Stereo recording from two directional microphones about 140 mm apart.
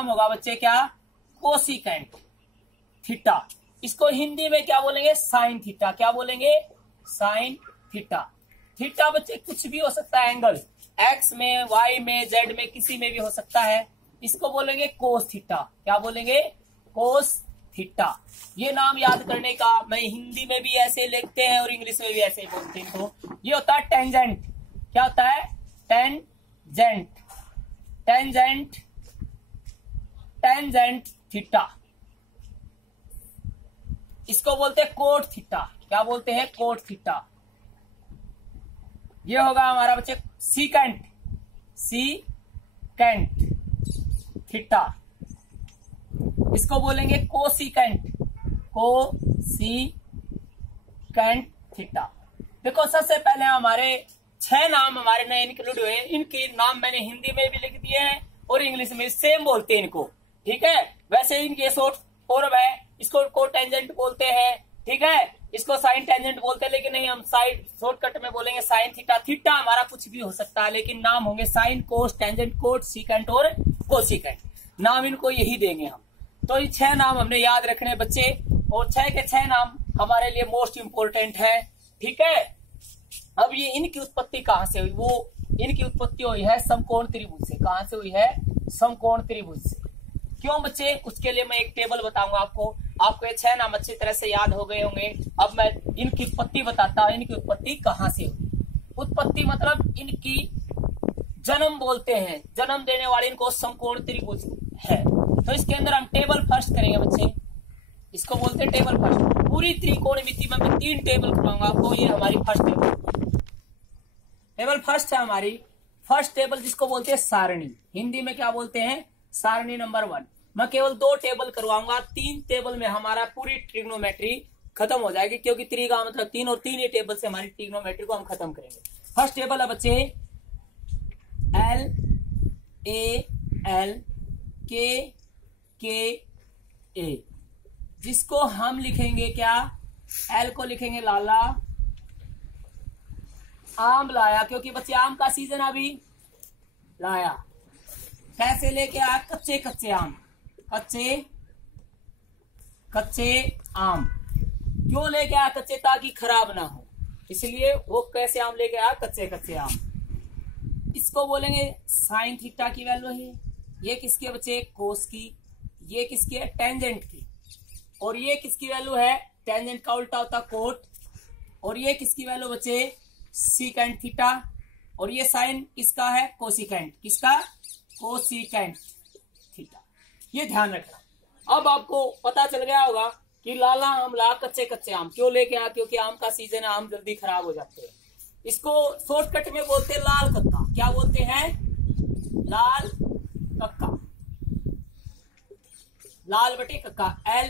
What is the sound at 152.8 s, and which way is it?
A woman's voice, 15° left (ahead or behind).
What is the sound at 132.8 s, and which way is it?
A woman's voice, 15° left (ahead or behind).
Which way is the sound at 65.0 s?
50° left (ahead or behind).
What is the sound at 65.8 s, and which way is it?
Speech, 50° left (ahead or behind).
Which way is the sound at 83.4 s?
45° left (ahead or behind).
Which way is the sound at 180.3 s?
20° left (ahead or behind).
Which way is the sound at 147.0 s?
20° left (ahead or behind).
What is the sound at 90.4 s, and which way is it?
A man's voice, 30° left (ahead or behind).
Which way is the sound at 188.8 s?
25° left (ahead or behind).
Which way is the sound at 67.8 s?
45° left (ahead or behind).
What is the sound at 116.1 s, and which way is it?
A woman's voice, 15° left (ahead or behind).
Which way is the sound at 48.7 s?
Centre (ahead or behind).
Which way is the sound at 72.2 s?
Centre (ahead or behind).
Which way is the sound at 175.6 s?
20° left (ahead or behind).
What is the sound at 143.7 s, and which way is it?
A woman's voice, 20° left (ahead or behind).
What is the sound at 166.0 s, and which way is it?
Speech, 20° left (ahead or behind).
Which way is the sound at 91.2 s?
50° left (ahead or behind).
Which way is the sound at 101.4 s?
45° left (ahead or behind).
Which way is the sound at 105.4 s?
45° left (ahead or behind).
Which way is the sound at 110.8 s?
50° left (ahead or behind).